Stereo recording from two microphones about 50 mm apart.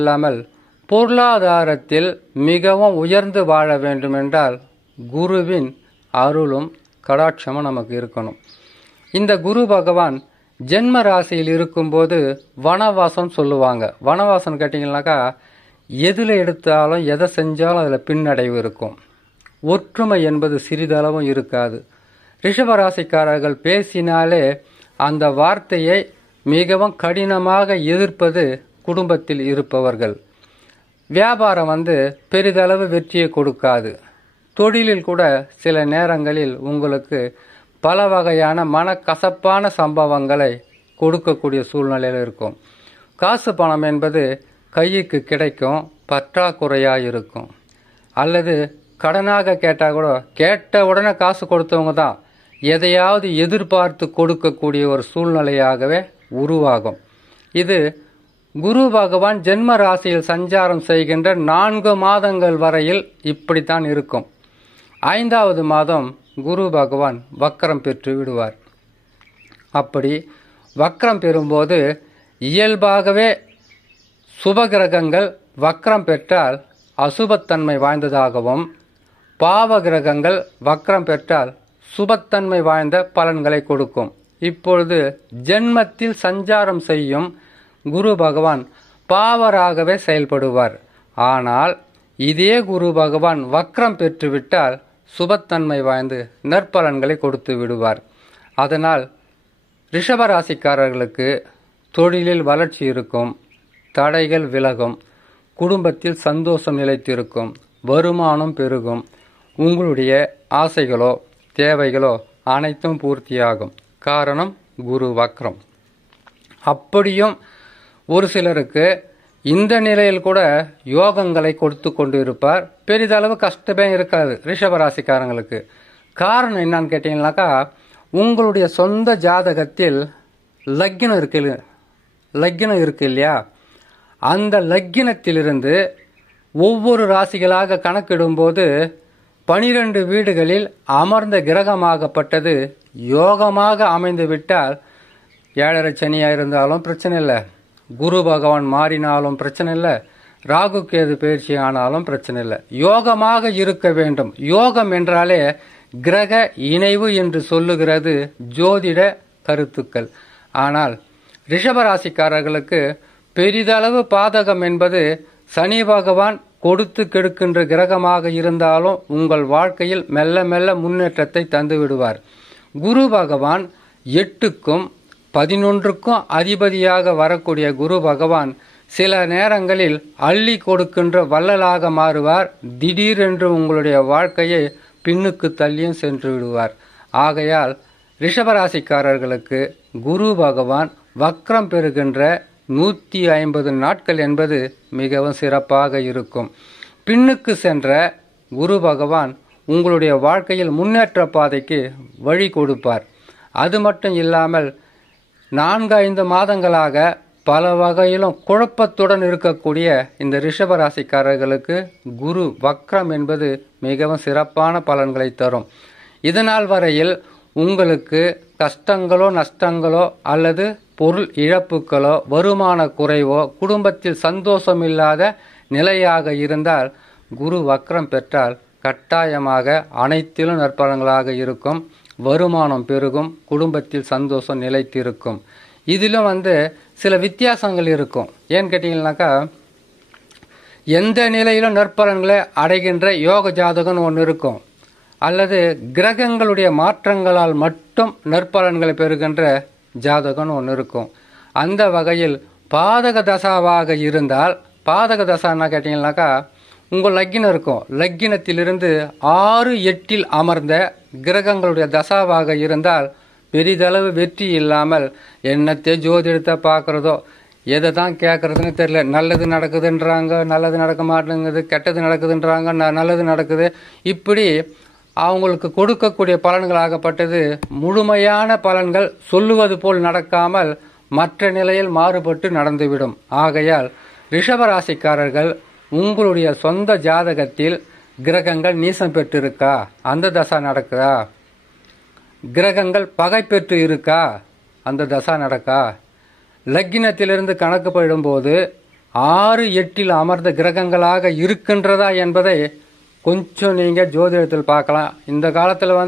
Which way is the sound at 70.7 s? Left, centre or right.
Left.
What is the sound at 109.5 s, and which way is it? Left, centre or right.
Speech, left.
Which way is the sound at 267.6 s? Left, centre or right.
Centre.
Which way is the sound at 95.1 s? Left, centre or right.
Centre.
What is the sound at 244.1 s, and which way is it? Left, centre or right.
A man's voice, left.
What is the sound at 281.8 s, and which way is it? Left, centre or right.
A man's voice, left.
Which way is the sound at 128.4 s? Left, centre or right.
Left.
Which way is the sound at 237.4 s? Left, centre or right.
Centre.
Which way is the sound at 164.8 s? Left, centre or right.
Left.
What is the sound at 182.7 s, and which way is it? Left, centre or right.
Speech, left.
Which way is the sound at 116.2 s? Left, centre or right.
Left.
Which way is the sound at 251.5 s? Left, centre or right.
Centre.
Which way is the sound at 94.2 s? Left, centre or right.
Left.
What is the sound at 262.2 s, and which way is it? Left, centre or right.
Speech, centre.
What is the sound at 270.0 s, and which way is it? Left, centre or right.
Speech, centre.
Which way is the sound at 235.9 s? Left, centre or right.
Centre.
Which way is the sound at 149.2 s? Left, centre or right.
Left.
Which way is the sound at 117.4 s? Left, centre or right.
Left.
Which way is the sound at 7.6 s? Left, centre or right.
Left.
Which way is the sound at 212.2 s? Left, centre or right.
Left.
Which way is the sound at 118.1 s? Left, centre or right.
Left.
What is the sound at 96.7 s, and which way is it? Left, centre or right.
Speech, left.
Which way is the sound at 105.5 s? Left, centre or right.
Left.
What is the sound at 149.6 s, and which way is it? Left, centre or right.
Speech, left.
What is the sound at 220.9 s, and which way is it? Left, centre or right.
A man's voice, left.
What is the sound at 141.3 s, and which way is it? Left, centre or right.
Speech, left.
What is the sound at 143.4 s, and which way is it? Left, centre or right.
Speech, left.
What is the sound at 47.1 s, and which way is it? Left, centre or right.
A man's voice, left.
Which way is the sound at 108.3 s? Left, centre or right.
Left.